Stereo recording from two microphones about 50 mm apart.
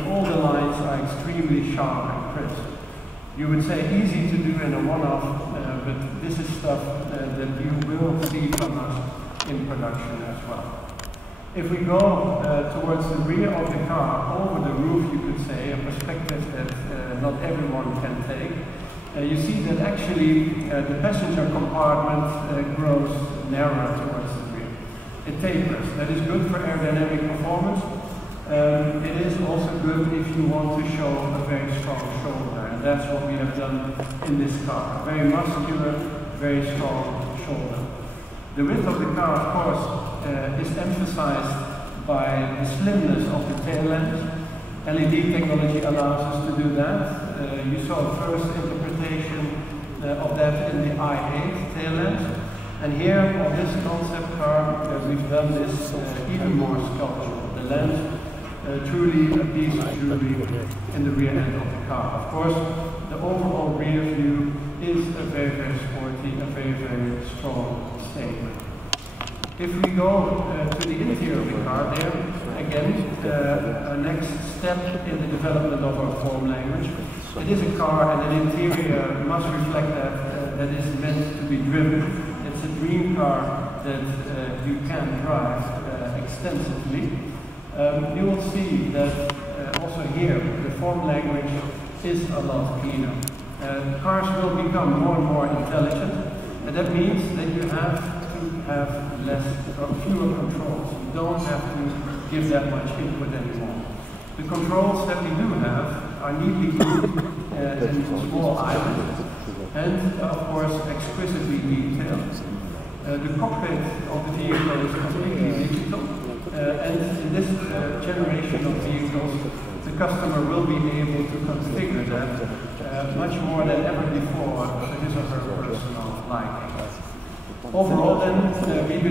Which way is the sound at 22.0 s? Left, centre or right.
Centre.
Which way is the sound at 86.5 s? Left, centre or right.
Left.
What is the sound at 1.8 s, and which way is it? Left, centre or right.
A man's voice, left.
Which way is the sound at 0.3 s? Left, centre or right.
Left.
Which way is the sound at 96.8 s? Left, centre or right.
Left.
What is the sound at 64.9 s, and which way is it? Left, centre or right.
A man's voice, left.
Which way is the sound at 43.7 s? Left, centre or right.
Left.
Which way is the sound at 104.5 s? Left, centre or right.
Left.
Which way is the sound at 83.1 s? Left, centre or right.
Centre.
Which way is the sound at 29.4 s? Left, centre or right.
Left.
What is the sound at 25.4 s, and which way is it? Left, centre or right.
A man's voice, left.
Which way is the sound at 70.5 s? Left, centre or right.
Left.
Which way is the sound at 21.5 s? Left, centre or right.
Left.